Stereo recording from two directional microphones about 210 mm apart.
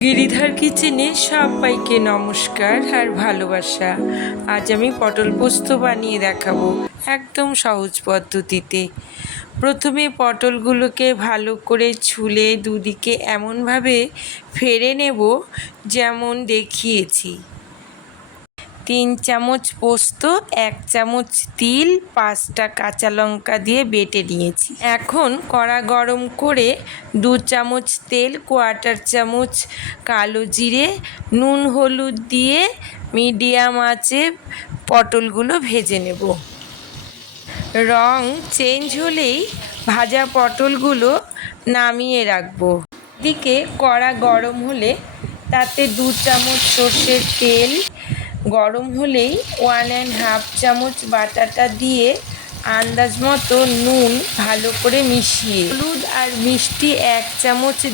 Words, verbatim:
গিরিধার কিচেনে সবাইকে নমস্কার আর ভালোবাসা। আজ আমি পটল পোস্ত বানিয়ে দেখাবো একদম সহজ পদ্ধতিতে। প্রথমে পটলগুলোকে ভালো করে ছুলে দুদিকে এমনভাবে ফেড়ে নেব যেমন দেখিয়েছি। তিন চামচ পোস্ত, এক চামচ তিল, পাঁচটা কাঁচা লঙ্কা দিয়ে বেটে নিয়েছি। এখন কড়া গরম করে দু চামচ তেল, কোয়ার্টার চামচ কালো জিরে, নুন হলুদ দিয়ে মিডিয়াম আঁচে পটলগুলো ভেজে নেব। রং চেঞ্জ হলেই ভাজা পটলগুলো নামিয়ে রাখবো। এদিকে কড়া গরম হলে তাতে দু চামচ সর্ষের তেল গরম হলেই ওয়ান অ্যান্ড হাফ চামচ বাটাটা দিয়ে আন্দাজ মতো নুন ভালো করে মিশিয়ে হলুদ আর মিষ্টি এক চামচ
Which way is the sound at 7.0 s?
50° left (ahead or behind).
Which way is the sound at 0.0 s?
55° left (ahead or behind).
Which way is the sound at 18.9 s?
55° left (ahead or behind).